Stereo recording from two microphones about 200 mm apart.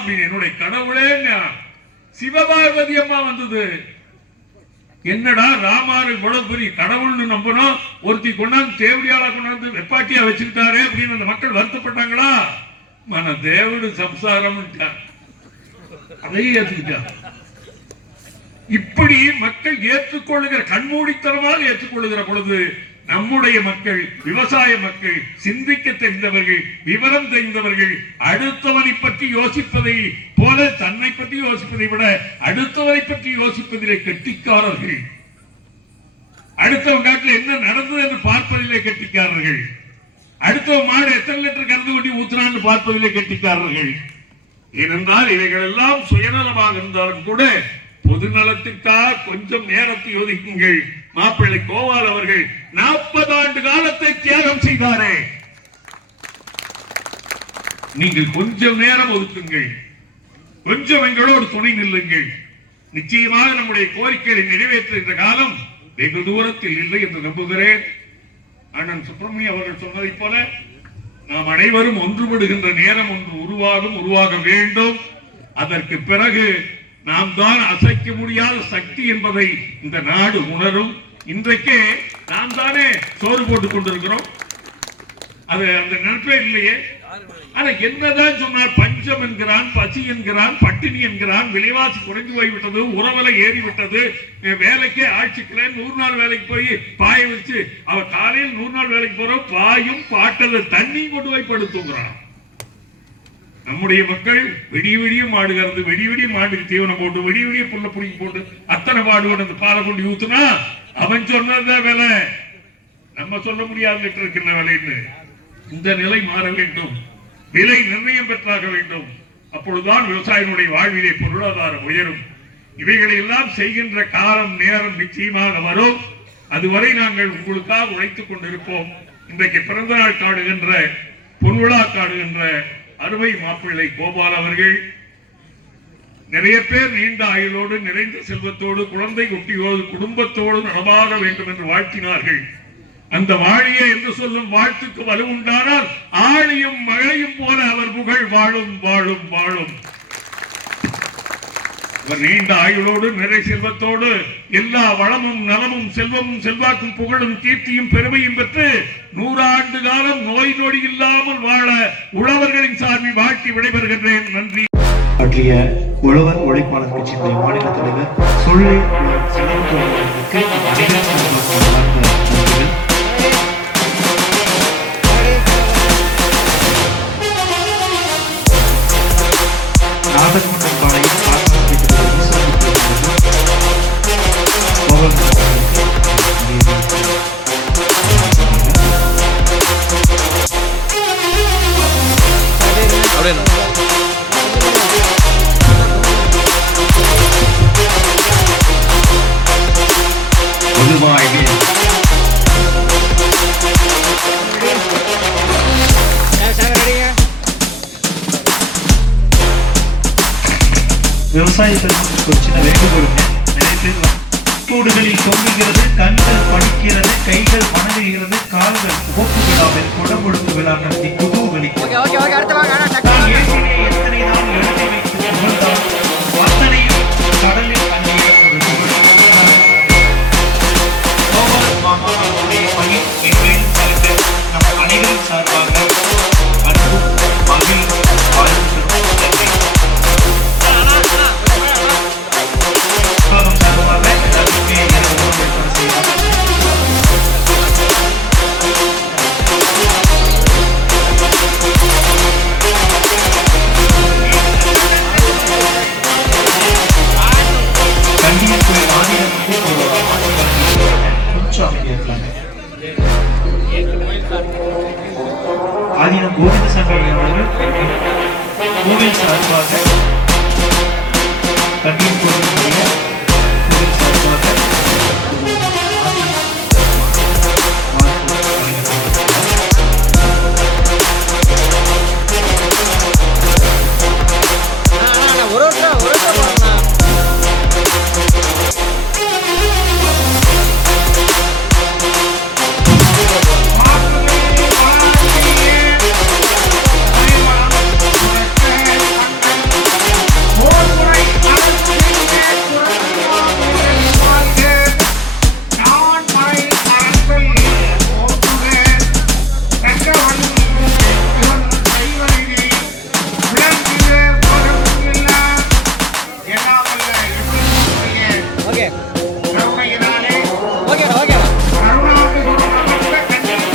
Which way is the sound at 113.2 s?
50° left (ahead or behind).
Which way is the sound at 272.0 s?
Centre (ahead or behind).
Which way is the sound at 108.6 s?
50° left (ahead or behind).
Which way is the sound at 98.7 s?
55° left (ahead or behind).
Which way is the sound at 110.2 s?
50° left (ahead or behind).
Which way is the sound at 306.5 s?
Centre (ahead or behind).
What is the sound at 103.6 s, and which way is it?
A man's voice, 55° left (ahead or behind).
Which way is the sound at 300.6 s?
Centre (ahead or behind).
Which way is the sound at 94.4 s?
50° left (ahead or behind).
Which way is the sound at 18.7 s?
55° left (ahead or behind).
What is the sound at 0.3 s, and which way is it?
A man's voice, 55° left (ahead or behind).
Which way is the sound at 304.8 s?
Centre (ahead or behind).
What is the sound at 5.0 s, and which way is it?
A man's voice, 55° left (ahead or behind).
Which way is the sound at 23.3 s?
55° left (ahead or behind).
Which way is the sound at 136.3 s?
55° left (ahead or behind).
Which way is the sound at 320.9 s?
30° right (ahead or behind).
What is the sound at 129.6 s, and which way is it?
A man's voice, 55° left (ahead or behind).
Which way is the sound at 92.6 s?
50° left (ahead or behind).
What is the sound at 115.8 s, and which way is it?
A man's voice, 50° left (ahead or behind).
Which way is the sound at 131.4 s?
55° left (ahead or behind).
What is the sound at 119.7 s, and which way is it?
A man's voice, 55° left (ahead or behind).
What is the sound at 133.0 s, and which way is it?
A man's voice, 55° left (ahead or behind).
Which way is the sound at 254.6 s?
Centre (ahead or behind).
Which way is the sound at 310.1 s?
Centre (ahead or behind).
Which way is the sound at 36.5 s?
55° left (ahead or behind).